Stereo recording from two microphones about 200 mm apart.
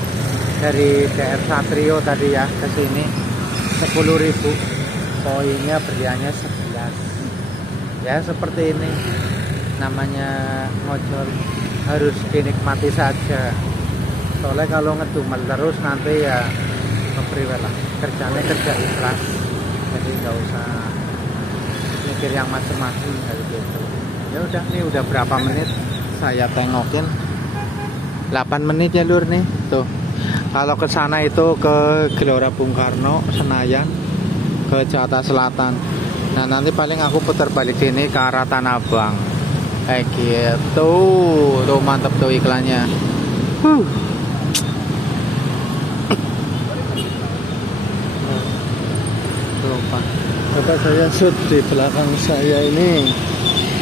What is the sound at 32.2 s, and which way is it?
Speech, 40° left (ahead or behind).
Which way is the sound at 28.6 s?
25° left (ahead or behind).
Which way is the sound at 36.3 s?
25° left (ahead or behind).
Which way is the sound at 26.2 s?
55° left (ahead or behind).